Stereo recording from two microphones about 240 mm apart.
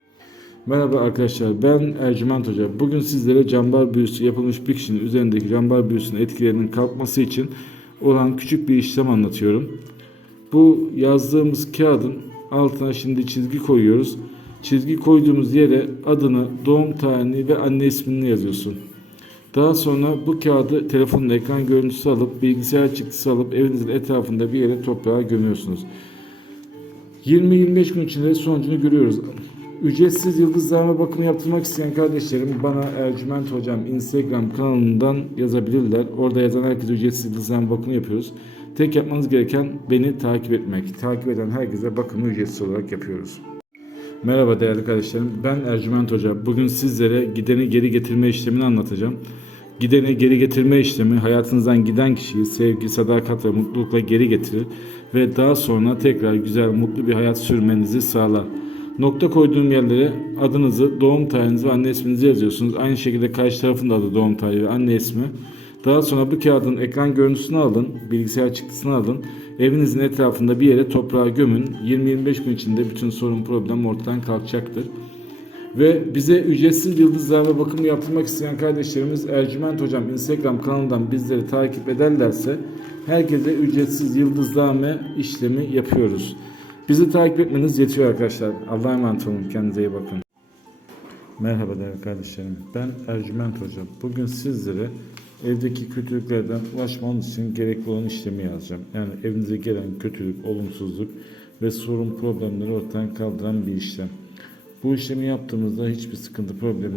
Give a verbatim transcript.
Merhaba arkadaşlar, ben Ercüment Hoca. Bugün sizlere cambar büyüsü yapılmış bir kişinin üzerindeki cambar büyüsünün etkilerinin kalkması için olan küçük bir işlem anlatıyorum. Bu yazdığımız kağıdın altına şimdi çizgi koyuyoruz. Çizgi koyduğumuz yere adını, doğum tarihini ve anne ismini yazıyorsun. Daha sonra bu kağıdı telefonun ekran görüntüsü alıp, bilgisayar çıktısı alıp evinizin etrafında bir yere toprağa gömüyorsunuz. yirmi yirmi beş gün içinde sonucunu görüyoruz. Ücretsiz yıldızlarma bakımı yaptırmak isteyen kardeşlerim bana Ercüment Hocam Instagram kanalından yazabilirler. Orada yazan herkese ücretsiz yıldızlarma bakımı yapıyoruz. Tek yapmanız gereken beni takip etmek. Takip eden herkese bakımı ücretsiz olarak yapıyoruz. Merhaba değerli kardeşlerim, ben Ercüment Hoca. Bugün sizlere gideni geri getirme işlemini anlatacağım. Gideni geri getirme işlemi hayatınızdan giden kişiyi sevgi, sadakat ve mutlulukla geri getirir ve daha sonra tekrar güzel, mutlu bir hayat sürmenizi sağlar. Nokta koyduğum yerlere adınızı, doğum tarihinizi ve anne isminizi yazıyorsunuz. Aynı şekilde karşı tarafın da adı, doğum tarihi ve anne ismi. Daha sonra bu kağıdın ekran görüntüsünü alın, bilgisayar çıktısını alın. Evinizin etrafında bir yere toprağa gömün. yirmi yirmi beş gün içinde bütün sorun, problem ortadan kalkacaktır. Ve bize ücretsiz yıldızlarla bakım yaptırmak isteyen kardeşlerimiz Ercüment Hocam Instagram kanalından bizleri takip ederlerse herkese ücretsiz yıldızlame işlemi yapıyoruz. Bizi takip etmeniz yetiyor arkadaşlar. Allah'a emanet olun. Kendinize iyi bakın. Merhaba değerli kardeşlerim. Ben Ercüment Hocam. Bugün sizlere evdeki kötülüklerden ulaşmanız için gerekli olan işlemi yazacağım. Yani evinize gelen kötülük, olumsuzluk ve sorun, problemleri ortadan kaldıran bir işlem. Bu işlemi yaptığımızda hiçbir sıkıntı, problem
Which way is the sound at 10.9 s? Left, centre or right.
Left.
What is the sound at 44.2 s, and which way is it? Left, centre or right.
A man's voice, centre.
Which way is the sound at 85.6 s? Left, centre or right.
Left.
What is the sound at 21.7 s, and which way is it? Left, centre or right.
A man's voice, left.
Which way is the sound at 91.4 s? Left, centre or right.
Centre.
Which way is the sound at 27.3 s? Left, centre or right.
Centre.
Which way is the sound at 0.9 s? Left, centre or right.
Left.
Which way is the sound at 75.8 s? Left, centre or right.
Left.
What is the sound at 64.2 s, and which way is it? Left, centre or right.
A man's voice, left.